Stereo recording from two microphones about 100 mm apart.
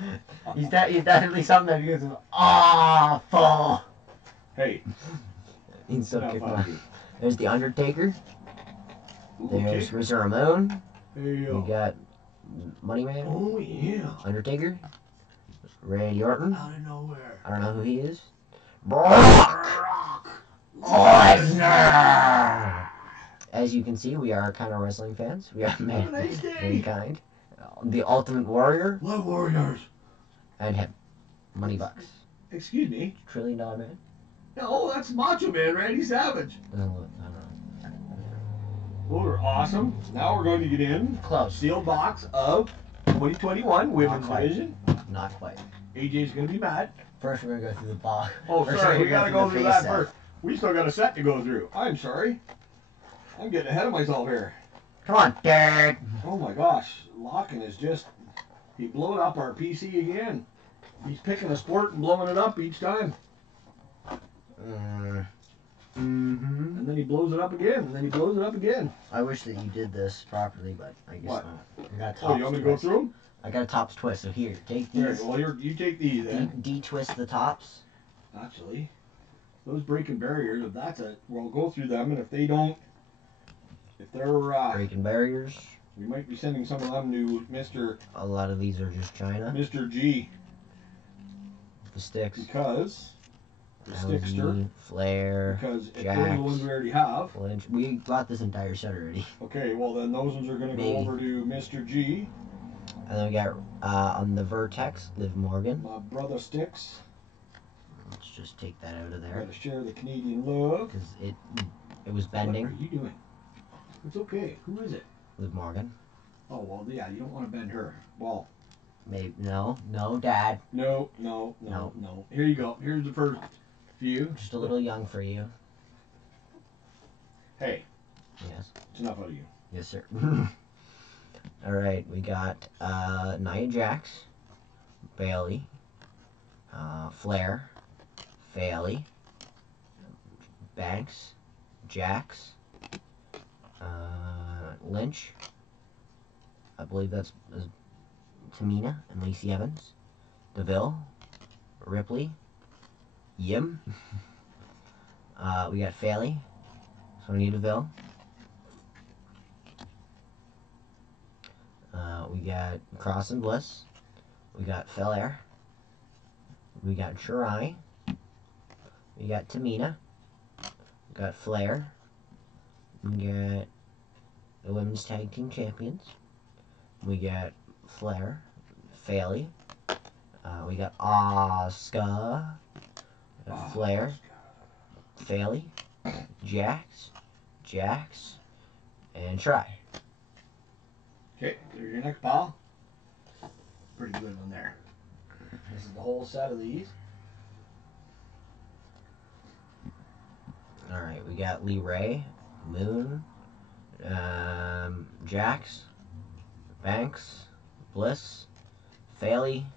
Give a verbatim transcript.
he's, de he's definitely something that he goes, awful. Hey. He's so kicked off. There's The Undertaker. There's okay. Razor Ramon. There you go. You got Money Man. Oh, yeah. Undertaker. Randy Orton. Out of nowhere. I don't know who he is. Brock Lesnar. As you can see, we are kind of wrestling fans. We are man nice mankind. The Ultimate Warrior. What Warriors? And him. Money Bucks. Excuse me? Trillion Dollar Man. No, that's Macho Man, Randy Savage. No, I don't know. Well, awesome. Now we're going to get in. Close. Sealed box of twenty twenty-one Women's Division. Not quite. A J's going to be mad. First, we're going to go through the box. Oh, first sorry. We got to go through, through that set. first. We still got a set to go through. I'm sorry. I'm getting ahead of myself here. Come on, Dad. Oh, my gosh. Locking is just... He blew up our P C again. He's picking a sport and blowing it up each time. Uh, mm-hmm. And then he blows it up again, and then he blows it up again. I wish that you did this properly, but I guess what? not. I got oh, you want me to go through them? I got a tops twist, so here, take these. Here, well, you're, you take these then. D-twist the tops. Actually, those breaking barriers, if that's it, we'll go through them, and if they don't, if they're... Uh, breaking barriers. We might be sending some of them to Mister... A lot of these are just China. Mister G. The sticks. Because... The Stickster, Flair, because if those are the ones we already have. Flinch. We got this entire set already. Okay, well then those ones are going to go over to Mister G. And then we got uh, on the Vertex, Liv Morgan. My brother Sticks. Let's just take that out of there. Got to share the Canadian love. Because it it was bending. What are you doing? It's okay. Who is it? Liv Morgan. Oh well, yeah. You don't want to bend her. Well. Maybe no, no, Dad. No, no, no, no, no. Here you go. Here's the first. You. Just a little young for you. Hey. Yes. It's enough out of you. Yes, sir. Alright, we got uh, Nia Jax, Bayley, uh, Flair, Bayley, Banks, Jax, uh, Lynch, I believe that's uh, Tamina and Lacey Evans, DeVille, Ripley, Yim. uh, we got Failey, Sonya Deville. Uh, we got Cross and Bliss. We got Felair. We got Shirai. We got Tamina. We got Flair. We got the Women's Tag Team Champions. We got Flair, Failey. Uh, we got Asuka. Uh, Flair, Failey, Jax, Jax, and Shirai. Okay, there's your next pile. Pretty good one there. This is the whole set of these. Alright, we got Lee Ray, Moon, um, Jax, Banks, Bliss, Failey,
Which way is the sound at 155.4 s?
50° right (ahead or behind).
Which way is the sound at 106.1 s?
25° right (ahead or behind).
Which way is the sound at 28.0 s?
50° right (ahead or behind).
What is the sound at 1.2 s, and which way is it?
Speech, 40° right (ahead or behind).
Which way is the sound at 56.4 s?
25° right (ahead or behind).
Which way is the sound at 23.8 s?
50° right (ahead or behind).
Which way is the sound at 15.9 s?
45° right (ahead or behind).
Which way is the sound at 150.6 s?
50° right (ahead or behind).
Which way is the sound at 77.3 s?
45° right (ahead or behind).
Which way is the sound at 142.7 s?
Centre (ahead or behind).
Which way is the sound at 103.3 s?
50° right (ahead or behind).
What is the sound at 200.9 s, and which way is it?
Speech, 50° right (ahead or behind).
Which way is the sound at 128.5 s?
30° right (ahead or behind).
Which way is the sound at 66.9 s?
25° right (ahead or behind).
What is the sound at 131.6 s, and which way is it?
Speech, 50° right (ahead or behind).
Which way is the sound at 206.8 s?
45° right (ahead or behind).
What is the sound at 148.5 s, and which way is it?
Speech, 50° right (ahead or behind).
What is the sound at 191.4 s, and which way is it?
Speech, 25° right (ahead or behind).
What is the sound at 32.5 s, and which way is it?
Speech, 25° right (ahead or behind).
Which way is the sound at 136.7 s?
45° right (ahead or behind).